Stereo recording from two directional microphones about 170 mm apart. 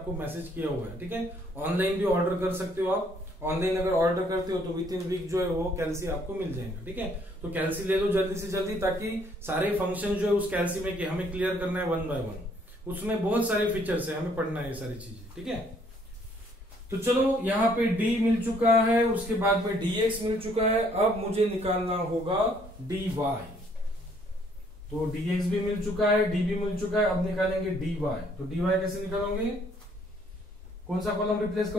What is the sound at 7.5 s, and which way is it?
A man's voice, 10° right (ahead or behind).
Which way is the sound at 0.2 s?
10° right (ahead or behind).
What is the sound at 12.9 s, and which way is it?
A man's voice, 10° right (ahead or behind).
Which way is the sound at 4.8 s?
15° right (ahead or behind).